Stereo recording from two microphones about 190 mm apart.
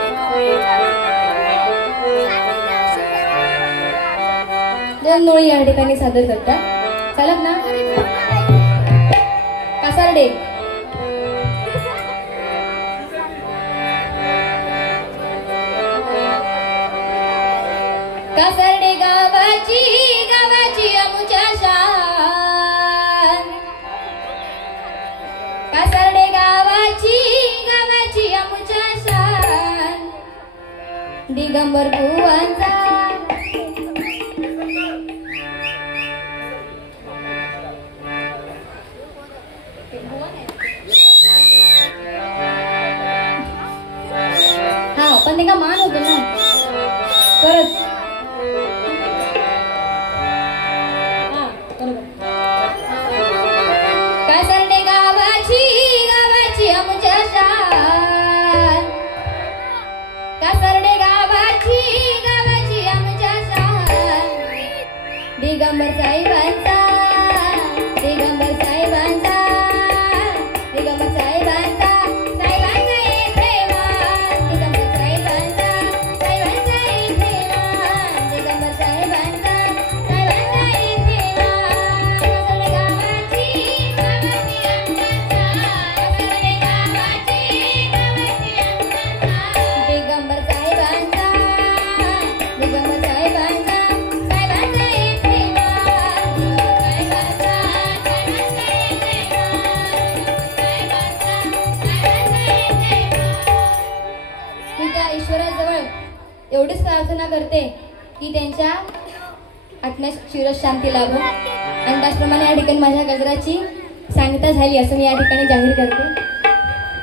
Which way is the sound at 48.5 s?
65° left (ahead or behind).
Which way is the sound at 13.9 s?
60° left (ahead or behind).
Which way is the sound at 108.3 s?
65° left (ahead or behind).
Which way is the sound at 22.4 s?
60° left (ahead or behind).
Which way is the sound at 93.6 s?
60° left (ahead or behind).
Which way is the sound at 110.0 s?
65° left (ahead or behind).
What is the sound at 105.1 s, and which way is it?
Music, 60° left (ahead or behind).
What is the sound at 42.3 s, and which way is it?
Music, 60° left (ahead or behind).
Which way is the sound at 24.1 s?
60° left (ahead or behind).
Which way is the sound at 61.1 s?
65° left (ahead or behind).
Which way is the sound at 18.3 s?
65° left (ahead or behind).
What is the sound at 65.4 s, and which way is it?
Music, 65° left (ahead or behind).